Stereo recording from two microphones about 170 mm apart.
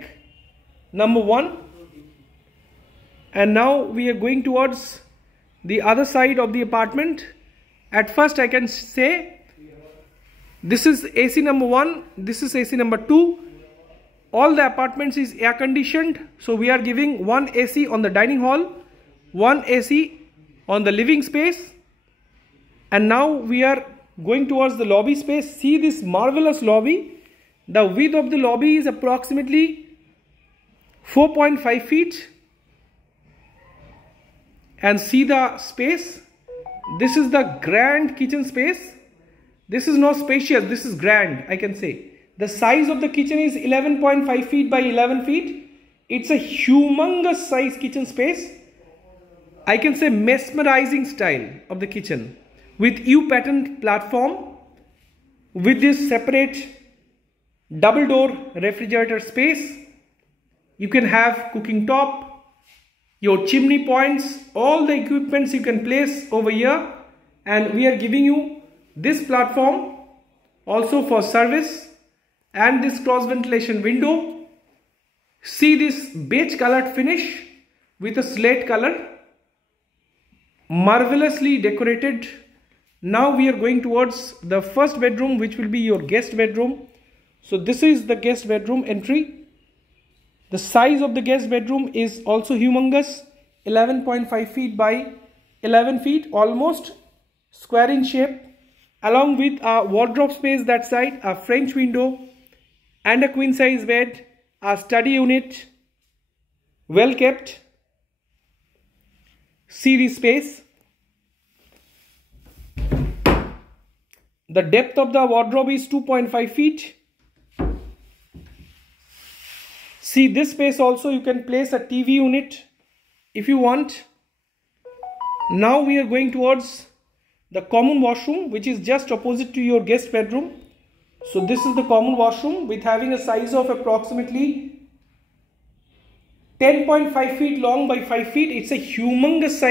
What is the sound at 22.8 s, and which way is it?
A man's voice, 10° right (ahead or behind).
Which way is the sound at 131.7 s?
10° right (ahead or behind).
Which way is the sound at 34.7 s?
5° right (ahead or behind).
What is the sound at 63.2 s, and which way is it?
Speech, 5° right (ahead or behind).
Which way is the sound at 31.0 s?
10° right (ahead or behind).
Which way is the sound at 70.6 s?
10° right (ahead or behind).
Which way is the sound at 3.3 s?
10° right (ahead or behind).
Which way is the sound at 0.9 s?
5° right (ahead or behind).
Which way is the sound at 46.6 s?
5° right (ahead or behind).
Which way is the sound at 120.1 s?
5° right (ahead or behind).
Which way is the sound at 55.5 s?
5° right (ahead or behind).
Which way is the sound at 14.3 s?
5° right (ahead or behind).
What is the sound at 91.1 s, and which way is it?
A man's voice, 50° right (ahead or behind).